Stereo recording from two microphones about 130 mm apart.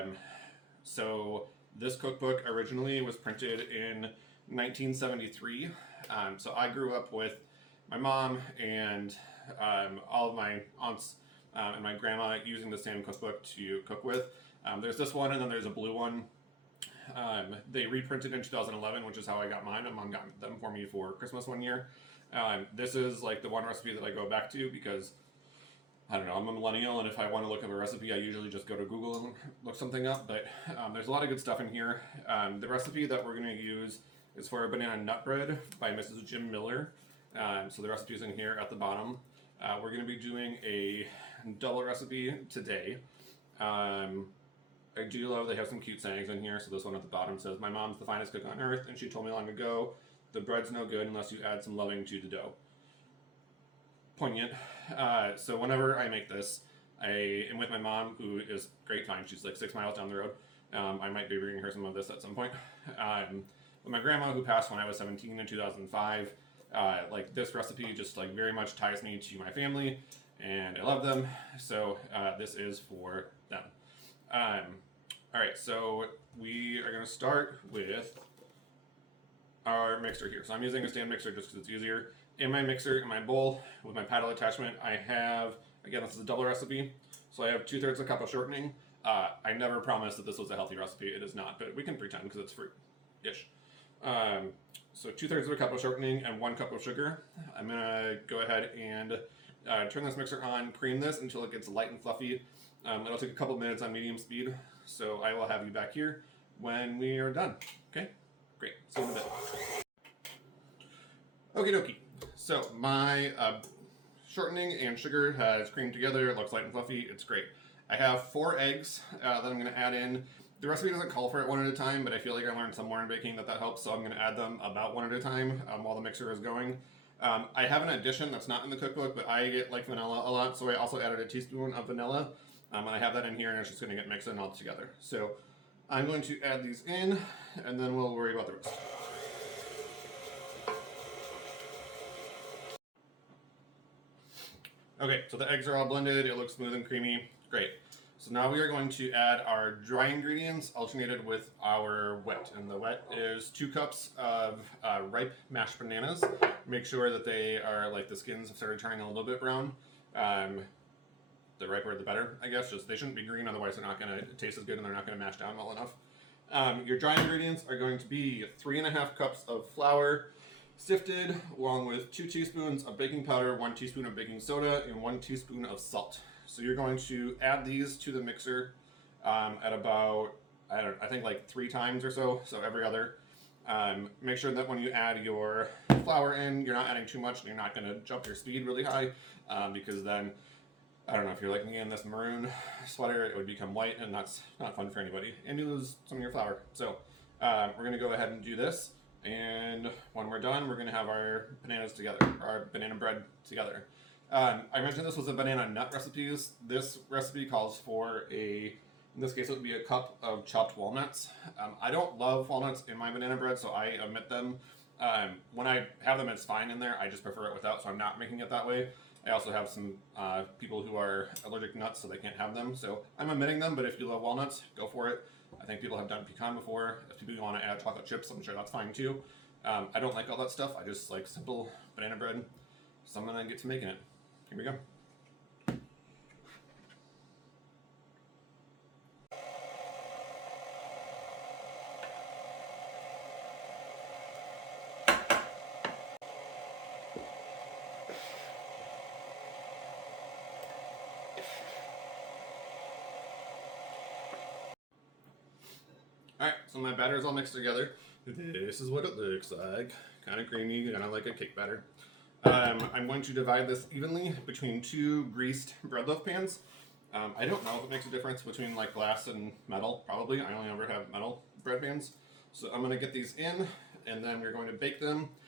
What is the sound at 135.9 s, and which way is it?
A man's voice, 25° right (ahead or behind).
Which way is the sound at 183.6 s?
30° right (ahead or behind).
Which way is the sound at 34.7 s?
30° right (ahead or behind).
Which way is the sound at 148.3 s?
35° right (ahead or behind).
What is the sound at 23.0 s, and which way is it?
Speech, 30° right (ahead or behind).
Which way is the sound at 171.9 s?
25° right (ahead or behind).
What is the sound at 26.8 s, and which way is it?
Speech, 30° right (ahead or behind).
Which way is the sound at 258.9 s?
35° right (ahead or behind).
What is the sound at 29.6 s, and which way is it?
Speech, 35° right (ahead or behind).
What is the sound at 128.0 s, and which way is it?
Speech, 35° right (ahead or behind).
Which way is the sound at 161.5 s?
35° right (ahead or behind).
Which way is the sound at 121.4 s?
30° right (ahead or behind).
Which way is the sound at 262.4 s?
35° right (ahead or behind).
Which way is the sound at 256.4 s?
30° right (ahead or behind).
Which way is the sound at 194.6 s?
35° right (ahead or behind).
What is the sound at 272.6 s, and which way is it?
Speech, 30° right (ahead or behind).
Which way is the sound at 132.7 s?
30° right (ahead or behind).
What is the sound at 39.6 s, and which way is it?
Speech, 35° right (ahead or behind).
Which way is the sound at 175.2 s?
30° right (ahead or behind).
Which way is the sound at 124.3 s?
30° right (ahead or behind).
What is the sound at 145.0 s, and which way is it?
Speech, 30° right (ahead or behind).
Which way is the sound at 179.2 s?
30° right (ahead or behind).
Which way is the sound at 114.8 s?
35° right (ahead or behind).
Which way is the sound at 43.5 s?
30° right (ahead or behind).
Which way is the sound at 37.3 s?
35° right (ahead or behind).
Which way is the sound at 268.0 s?
35° right (ahead or behind).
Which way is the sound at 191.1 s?
30° right (ahead or behind).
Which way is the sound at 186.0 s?
30° right (ahead or behind).